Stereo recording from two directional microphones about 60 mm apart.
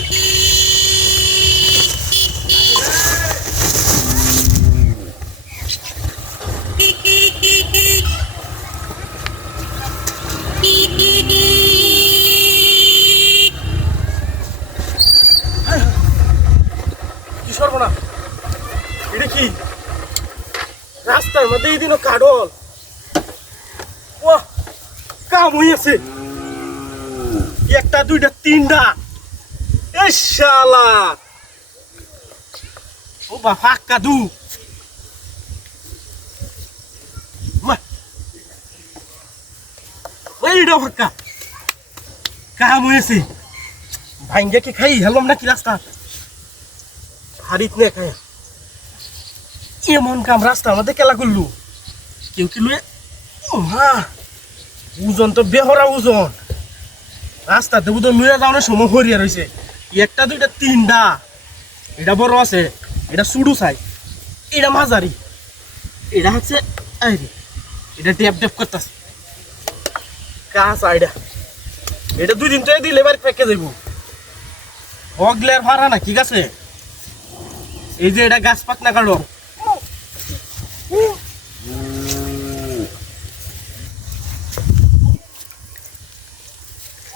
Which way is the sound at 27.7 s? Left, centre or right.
Left.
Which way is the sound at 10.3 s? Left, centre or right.
Centre.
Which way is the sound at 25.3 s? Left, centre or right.
Right.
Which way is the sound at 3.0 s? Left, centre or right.
Centre.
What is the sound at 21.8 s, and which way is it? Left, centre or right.
Speech, right.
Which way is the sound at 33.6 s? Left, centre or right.
Centre.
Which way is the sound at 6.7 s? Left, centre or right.
Right.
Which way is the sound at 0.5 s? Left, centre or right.
Right.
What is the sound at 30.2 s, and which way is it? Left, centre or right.
Speech, left.